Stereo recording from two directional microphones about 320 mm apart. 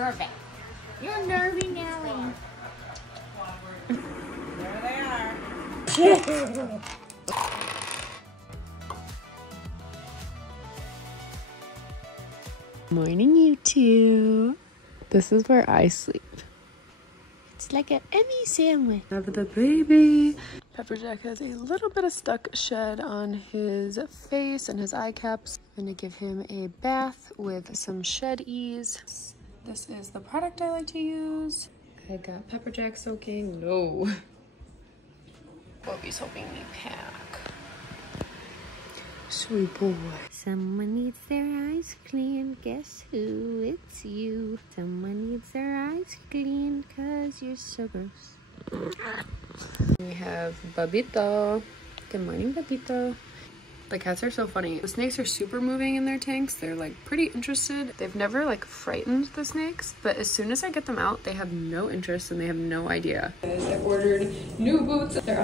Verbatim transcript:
Perfect. You're nervy, Nelly. There they are. Morning, you two. This is where I sleep. It's like an Emmy sandwich. Love the baby. Pepperjack has a little bit of stuck shed on his face and his eye caps. I'm gonna give him a bath with some Shed Ease. This is the product I like to use. I got Pepperjack soaking. No. Bobby's helping me pack. Sweet boy. Someone needs their eyes clean. Guess who? It's you. Someone needs their eyes clean because you're so gross. We have Babito. Good morning, Babito. The cats are so funny. The snakes are super moving in their tanks. They're like pretty interested. They've never like frightened the snakes, but as soon as I get them out, they have no interest and they have no idea. I ordered new boots. They're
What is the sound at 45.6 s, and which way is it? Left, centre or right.
Speech, right.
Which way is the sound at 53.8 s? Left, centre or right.
Centre.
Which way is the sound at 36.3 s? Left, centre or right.
Centre.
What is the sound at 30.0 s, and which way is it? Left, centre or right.
Speech, centre.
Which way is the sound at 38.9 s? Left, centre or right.
Centre.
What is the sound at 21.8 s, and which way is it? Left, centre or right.
A woman's voice, centre.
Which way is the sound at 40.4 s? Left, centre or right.
Right.